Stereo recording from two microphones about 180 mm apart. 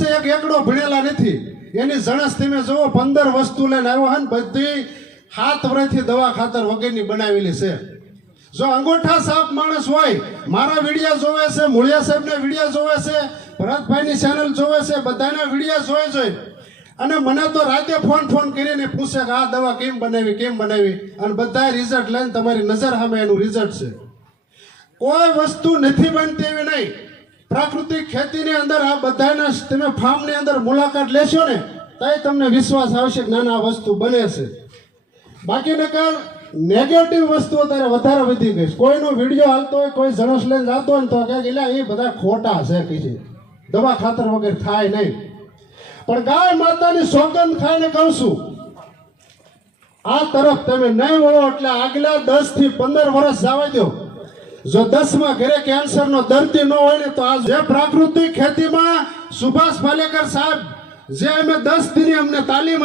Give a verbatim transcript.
એક એકડો ભણેલા નથી, એની જણસ તમે જુઓ પંદર વસ્તુ લઈને આવ્યો હે ને બધી સાત વર્ષથી દવા ખાતર વગરની બનાવેલી છે. જો અંગોઠા સાપ માણસ હોય, મારા વિડીયો જોવે છે, મુળિયા સાહેબના વિડીયો જોવે છે, ભરતભાઈની ચેનલ જોવે છે, બધાના વિડીયો જોઈ જોઈ અને મને તો રાતે ફોન ફોન કરીને પૂછે કે આ દવા કેમ બનાવી કેમ બનાવી, અને બધા રિઝલ્ટ લઈને તમારી નજર સામે એનું રિઝલ્ટ છે. કોઈ વસ્તુ નથી બનતી એવી નહીં. પ્રાકૃતિક ખેતીની અંદર આ બધાના તમે ફાર્મની અંદર મુલાકાત લેશો ને તો તમને વિશ્વાસ આવશે કે ના ના આ વસ્તુ બને છે. બાકી નકર નેગેટિવ વસ્તુ અત્યારે વધારે વધી ગઈ. કોઈનો વિડીયો હાલતો હોય, કોઈ જણસ લઈને જતો હોય ને તો કે એટલે એ બધા ખોટા છે કે દવા ખાતર વગર થાય નહીં. પણ ગાય માતાની સોગંદ ખાઈને કહું છું, આ તરફ તમે નહીં વળો એટલે આગલા દસ થી પંદર વર્ષ જવા દો. જો દસમાં ઘરે કેન્સરનો દર્દી ન હોય ને તો આ જે પ્રાકૃતિક ખેતીમાં સુભાષ પાલેકર સાહેબ જે અમે દસ દિન અમને તાલીમ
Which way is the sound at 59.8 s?
10° left (ahead or behind).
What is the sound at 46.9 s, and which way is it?
A man's voice, 30° left (ahead or behind).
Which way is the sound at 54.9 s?
35° left (ahead or behind).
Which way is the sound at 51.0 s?
15° left (ahead or behind).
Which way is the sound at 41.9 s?
30° left (ahead or behind).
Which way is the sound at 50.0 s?
50° left (ahead or behind).